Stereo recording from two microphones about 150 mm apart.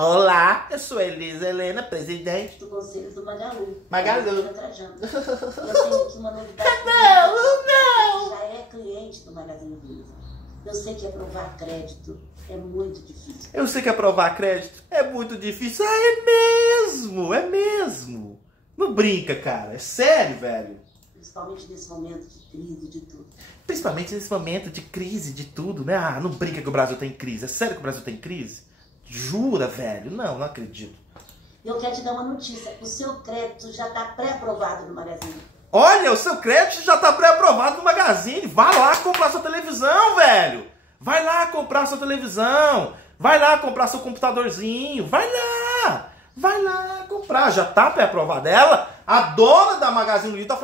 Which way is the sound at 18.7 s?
10° right (ahead or behind).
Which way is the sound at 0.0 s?
15° right (ahead or behind).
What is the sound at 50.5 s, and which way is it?
Speech, 20° right (ahead or behind).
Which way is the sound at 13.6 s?
15° right (ahead or behind).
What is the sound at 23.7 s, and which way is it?
Speech, 20° right (ahead or behind).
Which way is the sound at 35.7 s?
15° right (ahead or behind).